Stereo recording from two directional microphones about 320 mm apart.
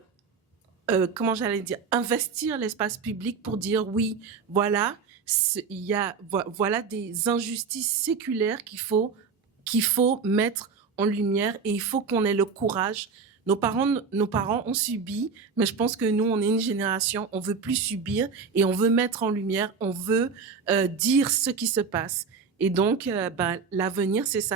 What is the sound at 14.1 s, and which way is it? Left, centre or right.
Speech, centre.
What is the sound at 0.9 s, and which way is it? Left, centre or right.
A woman's voice, centre.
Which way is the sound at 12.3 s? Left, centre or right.
Centre.